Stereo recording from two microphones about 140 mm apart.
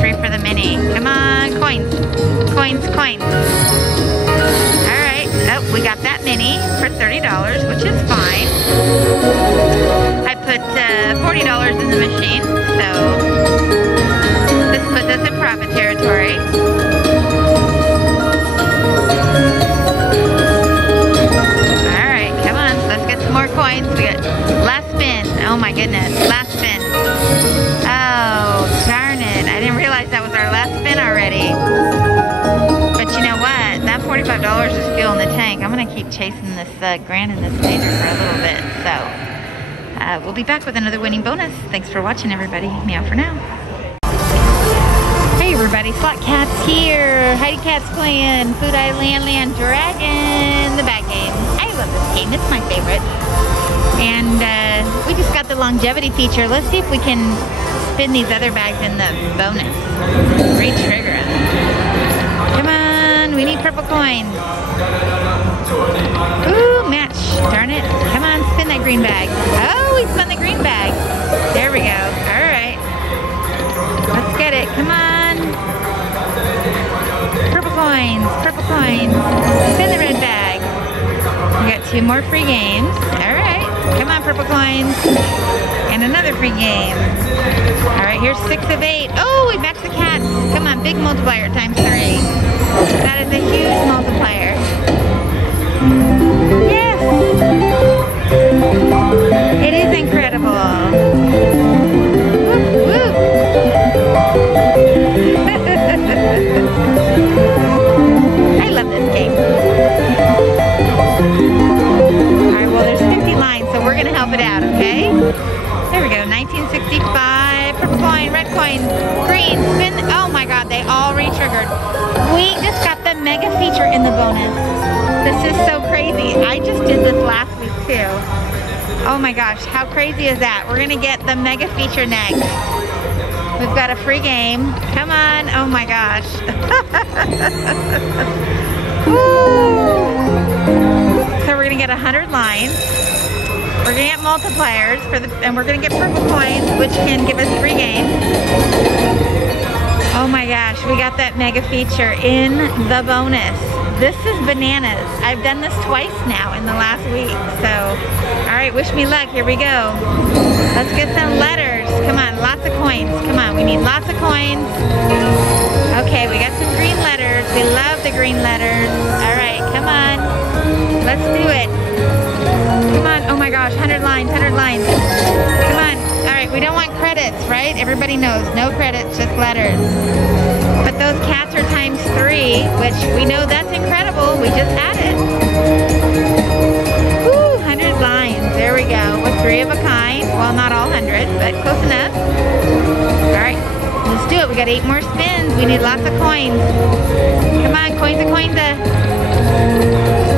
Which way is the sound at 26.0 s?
10° right (ahead or behind).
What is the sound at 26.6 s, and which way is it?
Music, centre (ahead or behind).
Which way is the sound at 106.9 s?
Centre (ahead or behind).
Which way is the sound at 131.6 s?
Centre (ahead or behind).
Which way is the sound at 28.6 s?
10° right (ahead or behind).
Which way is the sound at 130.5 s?
55° left (ahead or behind).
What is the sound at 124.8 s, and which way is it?
Speech, centre (ahead or behind).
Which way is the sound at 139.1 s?
Centre (ahead or behind).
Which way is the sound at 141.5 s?
65° left (ahead or behind).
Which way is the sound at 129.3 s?
70° left (ahead or behind).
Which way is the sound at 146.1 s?
Centre (ahead or behind).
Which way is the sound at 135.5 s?
65° left (ahead or behind).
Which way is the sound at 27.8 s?
5° left (ahead or behind).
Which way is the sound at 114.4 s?
Centre (ahead or behind).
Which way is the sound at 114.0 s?
Centre (ahead or behind).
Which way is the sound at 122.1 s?
Centre (ahead or behind).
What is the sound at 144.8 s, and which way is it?
Speech, 70° left (ahead or behind).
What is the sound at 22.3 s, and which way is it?
Music, centre (ahead or behind).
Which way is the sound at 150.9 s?
Centre (ahead or behind).